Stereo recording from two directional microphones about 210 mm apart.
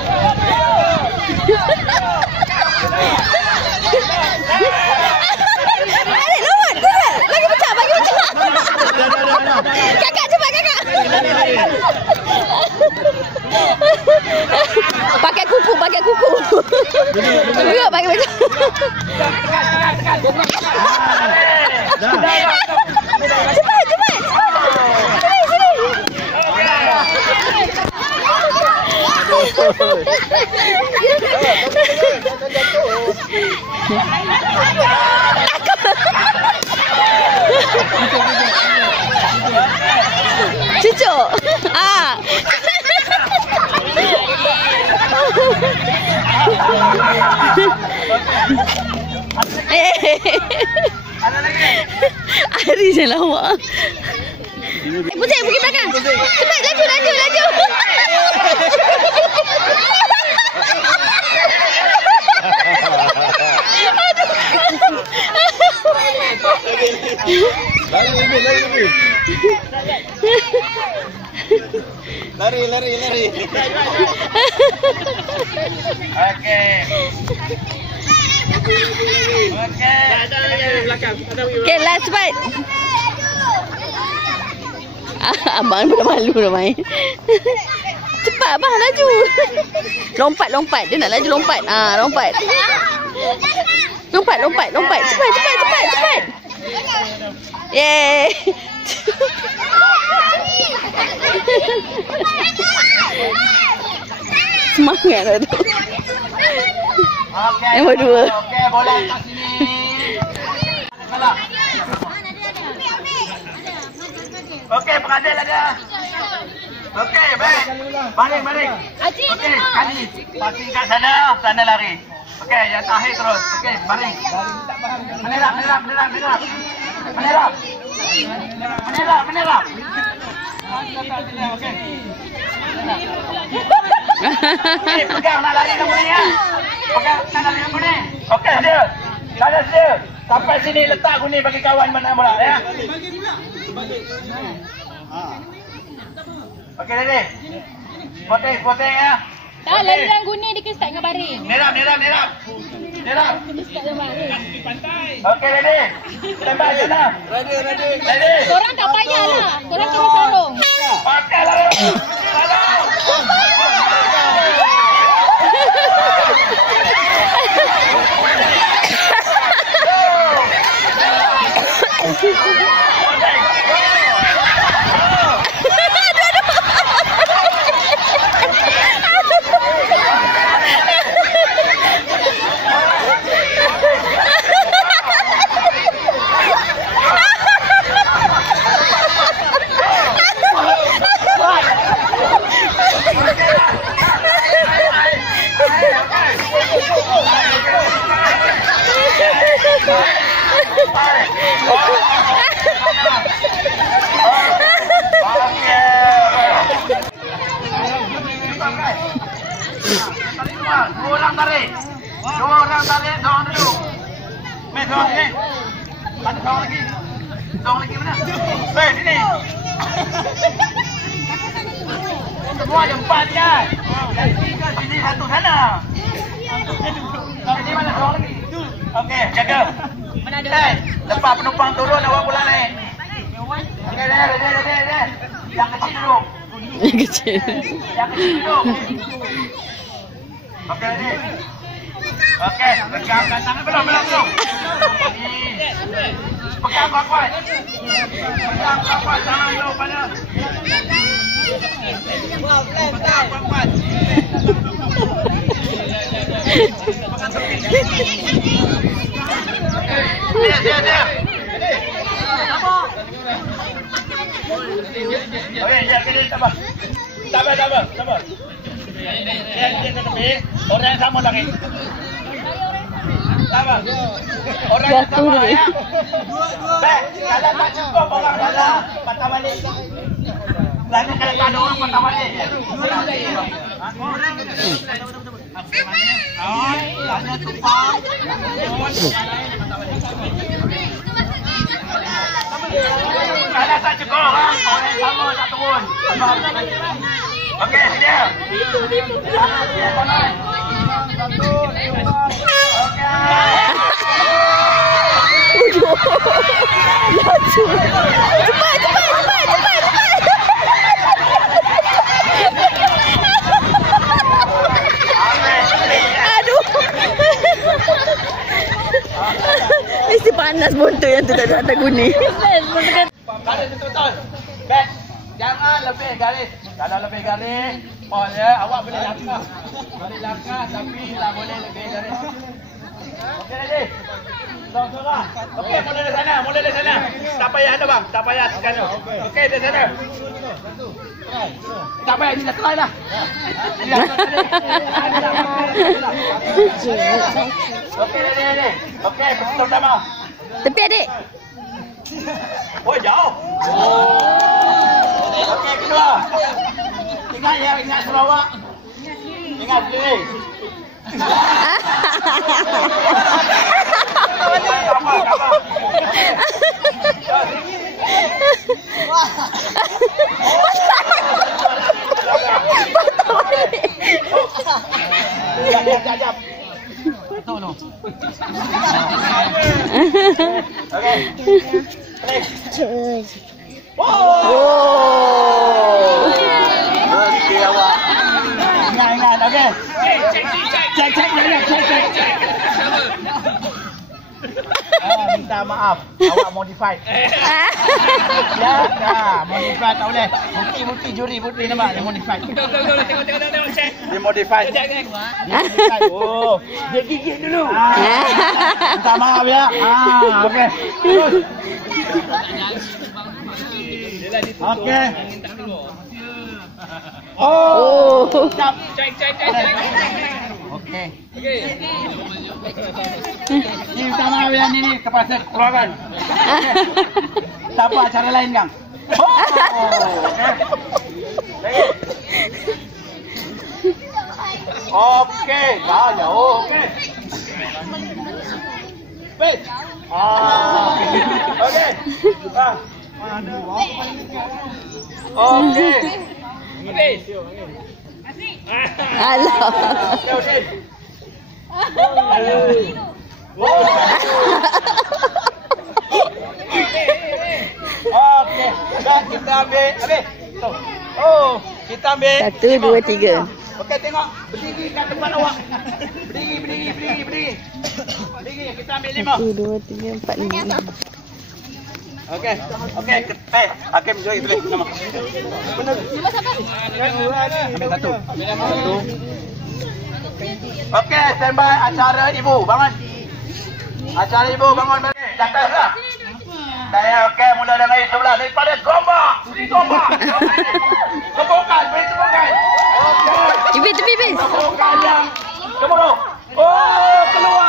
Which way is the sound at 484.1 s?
20° left (ahead or behind).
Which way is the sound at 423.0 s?
30° left (ahead or behind).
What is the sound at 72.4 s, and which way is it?
A man's voice, 25° right (ahead or behind).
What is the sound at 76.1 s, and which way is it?
Speech, 30° right (ahead or behind).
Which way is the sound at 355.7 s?
20° right (ahead or behind).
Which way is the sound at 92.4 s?
55° right (ahead or behind).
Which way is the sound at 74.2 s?
Centre (ahead or behind).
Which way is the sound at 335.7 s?
30° left (ahead or behind).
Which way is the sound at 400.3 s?
30° left (ahead or behind).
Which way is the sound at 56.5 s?
Centre (ahead or behind).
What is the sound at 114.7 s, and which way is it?
Speech, 10° left (ahead or behind).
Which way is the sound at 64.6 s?
10° left (ahead or behind).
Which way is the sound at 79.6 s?
35° right (ahead or behind).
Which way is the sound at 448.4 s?
45° left (ahead or behind).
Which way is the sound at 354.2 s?
30° left (ahead or behind).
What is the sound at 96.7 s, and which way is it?
Children playing, 20° right (ahead or behind).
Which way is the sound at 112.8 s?
35° left (ahead or behind).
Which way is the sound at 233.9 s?
15° left (ahead or behind).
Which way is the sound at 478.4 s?
25° left (ahead or behind).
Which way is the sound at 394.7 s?
5° right (ahead or behind).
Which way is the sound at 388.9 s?
25° right (ahead or behind).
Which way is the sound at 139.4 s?
20° left (ahead or behind).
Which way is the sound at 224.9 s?
10° left (ahead or behind).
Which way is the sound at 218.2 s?
Centre (ahead or behind).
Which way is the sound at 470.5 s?
45° right (ahead or behind).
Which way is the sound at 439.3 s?
20° right (ahead or behind).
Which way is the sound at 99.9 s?
10° right (ahead or behind).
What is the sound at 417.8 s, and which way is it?
Speech, 10° right (ahead or behind).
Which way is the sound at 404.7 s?
35° left (ahead or behind).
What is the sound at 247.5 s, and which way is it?
Speech, 35° left (ahead or behind).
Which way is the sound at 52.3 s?
Centre (ahead or behind).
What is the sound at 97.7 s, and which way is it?
Speech, centre (ahead or behind).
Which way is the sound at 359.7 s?
25° right (ahead or behind).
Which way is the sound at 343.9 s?
10° right (ahead or behind).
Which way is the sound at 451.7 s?
25° right (ahead or behind).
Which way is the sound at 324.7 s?
30° left (ahead or behind).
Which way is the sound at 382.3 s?
25° right (ahead or behind).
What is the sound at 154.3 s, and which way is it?
A woman's voice, 35° left (ahead or behind).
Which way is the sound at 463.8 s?
15° left (ahead or behind).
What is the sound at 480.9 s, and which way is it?
A man's voice, 15° left (ahead or behind).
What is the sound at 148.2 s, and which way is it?
A woman's voice, 25° left (ahead or behind).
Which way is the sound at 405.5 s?
10° right (ahead or behind).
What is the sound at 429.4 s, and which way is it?
Speech, 10° right (ahead or behind).